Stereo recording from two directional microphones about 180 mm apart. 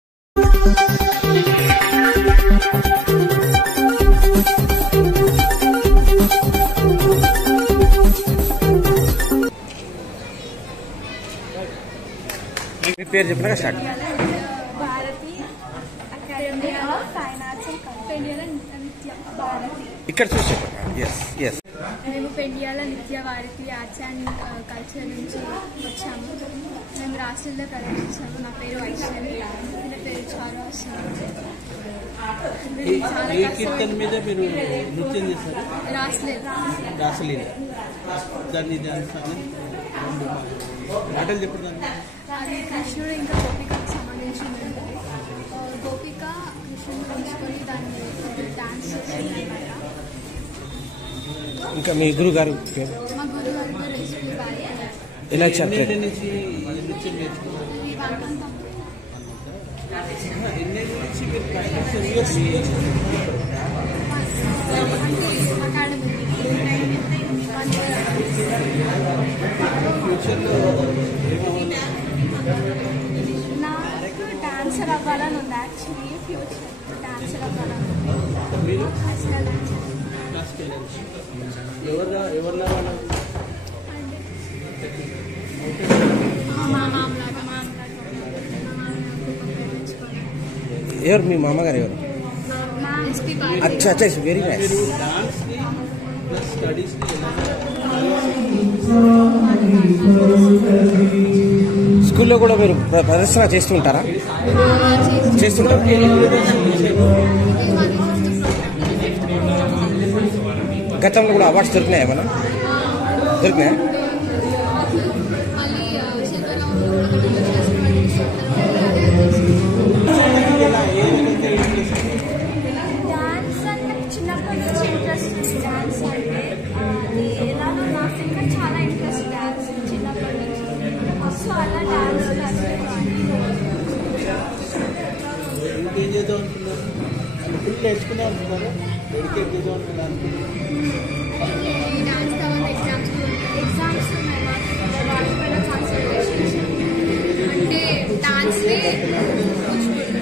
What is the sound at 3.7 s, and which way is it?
Music, centre (ahead or behind).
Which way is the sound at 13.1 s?
10° left (ahead or behind).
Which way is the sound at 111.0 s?
55° left (ahead or behind).